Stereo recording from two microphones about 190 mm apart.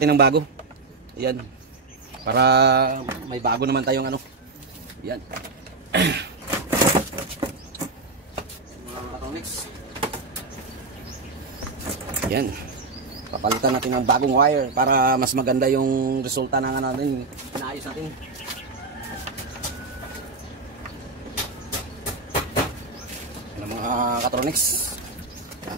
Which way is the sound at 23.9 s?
45° right (ahead or behind).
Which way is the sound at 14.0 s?
55° right (ahead or behind).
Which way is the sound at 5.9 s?
60° right (ahead or behind).